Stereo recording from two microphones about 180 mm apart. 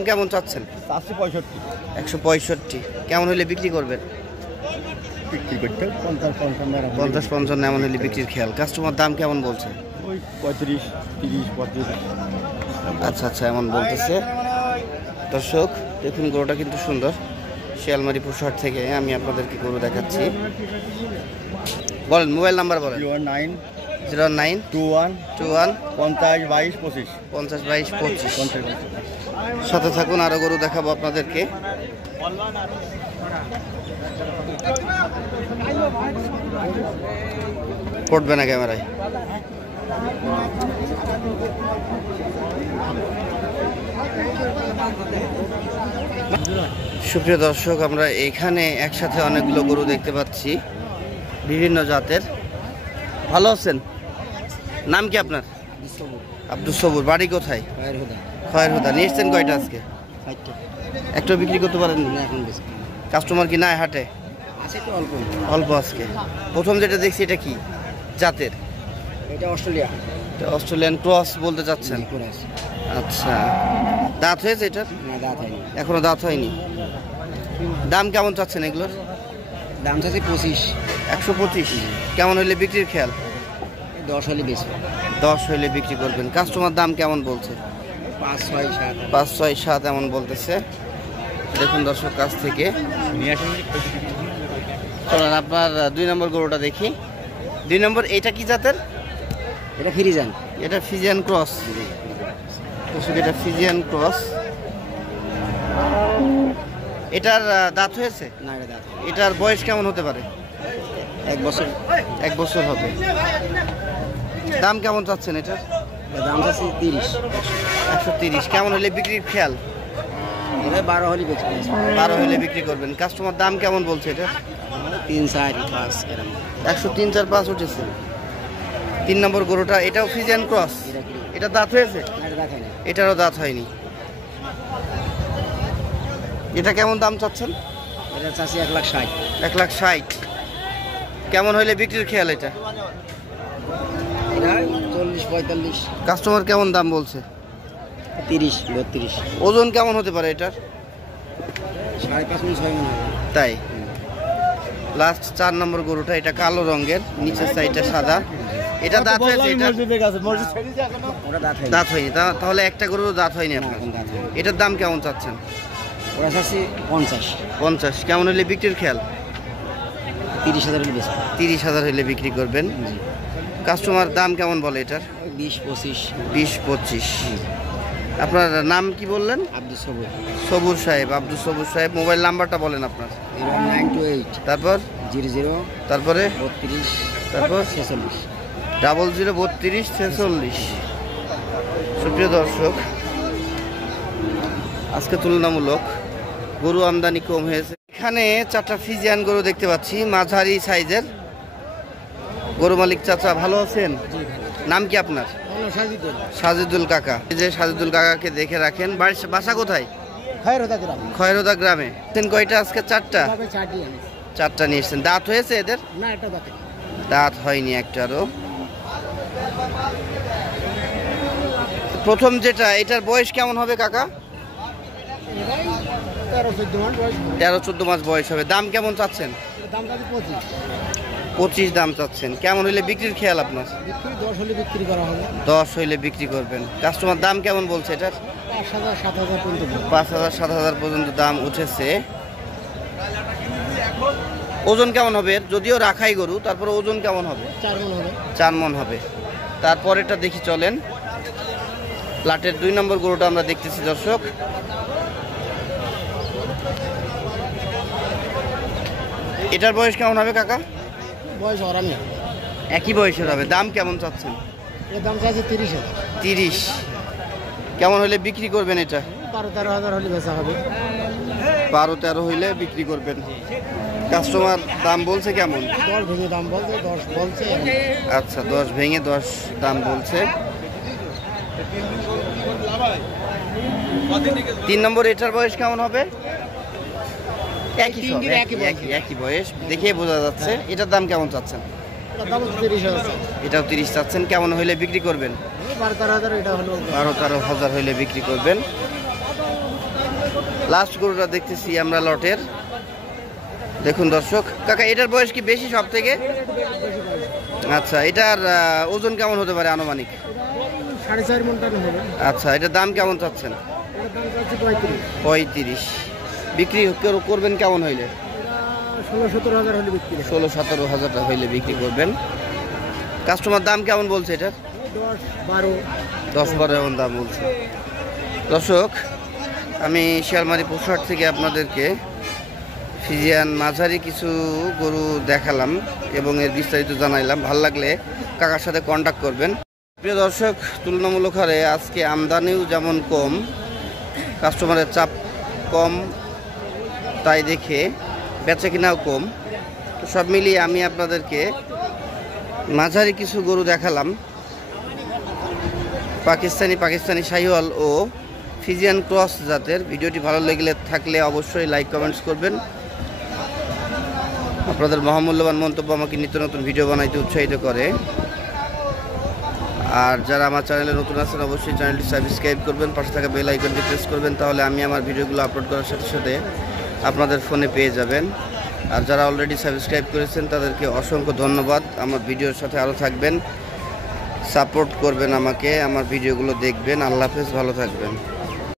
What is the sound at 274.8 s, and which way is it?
Speech, 5° left (ahead or behind).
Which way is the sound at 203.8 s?
10° right (ahead or behind).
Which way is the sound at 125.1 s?
35° right (ahead or behind).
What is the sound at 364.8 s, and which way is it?
A man's voice, centre (ahead or behind).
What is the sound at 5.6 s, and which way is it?
Speech, 60° right (ahead or behind).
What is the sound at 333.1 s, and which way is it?
Speech, centre (ahead or behind).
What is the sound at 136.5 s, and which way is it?
A man's voice, 5° left (ahead or behind).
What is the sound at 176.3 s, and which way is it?
Speech, 5° left (ahead or behind).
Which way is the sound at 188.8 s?
5° left (ahead or behind).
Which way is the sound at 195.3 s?
5° left (ahead or behind).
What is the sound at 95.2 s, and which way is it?
A man's voice, 5° left (ahead or behind).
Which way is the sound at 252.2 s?
5° left (ahead or behind).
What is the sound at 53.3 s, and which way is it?
A man's voice, 20° right (ahead or behind).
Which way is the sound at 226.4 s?
70° right (ahead or behind).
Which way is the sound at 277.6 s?
70° right (ahead or behind).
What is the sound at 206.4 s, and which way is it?
A man's voice, centre (ahead or behind).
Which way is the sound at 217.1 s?
Centre (ahead or behind).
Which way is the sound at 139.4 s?
5° left (ahead or behind).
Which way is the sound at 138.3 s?
35° right (ahead or behind).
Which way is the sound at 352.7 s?
Centre (ahead or behind).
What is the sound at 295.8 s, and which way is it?
Speech, 35° right (ahead or behind).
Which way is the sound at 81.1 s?
10° right (ahead or behind).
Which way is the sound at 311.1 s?
70° left (ahead or behind).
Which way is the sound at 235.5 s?
Centre (ahead or behind).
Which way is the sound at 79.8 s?
60° right (ahead or behind).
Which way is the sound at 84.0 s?
50° right (ahead or behind).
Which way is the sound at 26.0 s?
45° right (ahead or behind).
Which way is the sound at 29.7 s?
5° left (ahead or behind).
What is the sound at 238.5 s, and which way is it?
Speech, 60° right (ahead or behind).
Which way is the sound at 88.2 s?
60° right (ahead or behind).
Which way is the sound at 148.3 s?
40° right (ahead or behind).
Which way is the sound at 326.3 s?
15° left (ahead or behind).